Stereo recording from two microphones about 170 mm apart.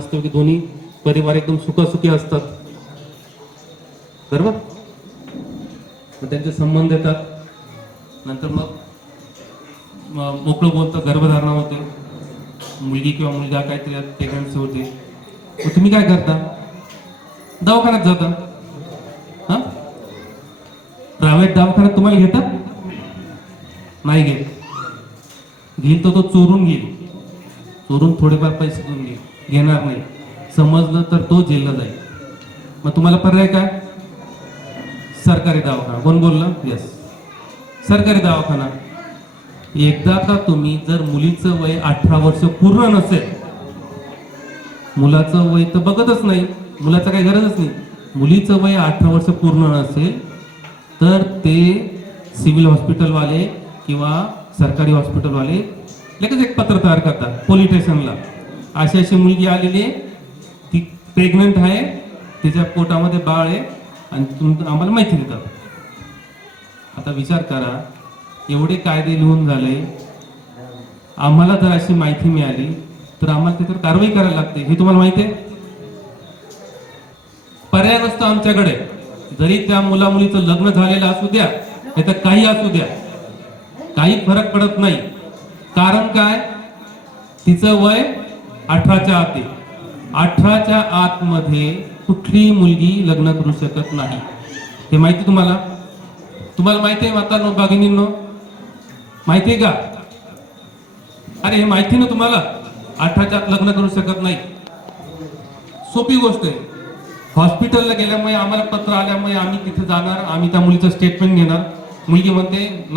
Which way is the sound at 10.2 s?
30° left (ahead or behind).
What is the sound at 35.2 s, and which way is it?
A man's voice, 25° left (ahead or behind).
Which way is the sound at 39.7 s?
25° left (ahead or behind).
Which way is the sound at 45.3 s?
25° left (ahead or behind).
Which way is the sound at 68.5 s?
25° left (ahead or behind).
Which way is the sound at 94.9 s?
25° left (ahead or behind).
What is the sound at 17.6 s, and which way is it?
Mantra, 25° left (ahead or behind).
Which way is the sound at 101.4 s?
25° left (ahead or behind).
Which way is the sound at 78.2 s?
25° left (ahead or behind).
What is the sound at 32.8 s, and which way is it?
A man's voice, 25° left (ahead or behind).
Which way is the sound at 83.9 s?
25° left (ahead or behind).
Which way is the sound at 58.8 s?
25° left (ahead or behind).